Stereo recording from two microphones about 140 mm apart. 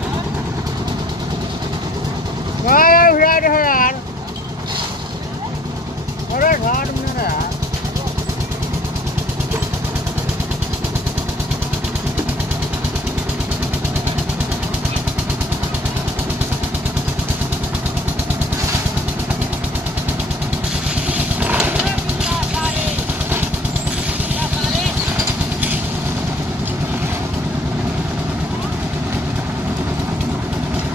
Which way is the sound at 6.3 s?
80° left.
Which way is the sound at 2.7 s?
90° left.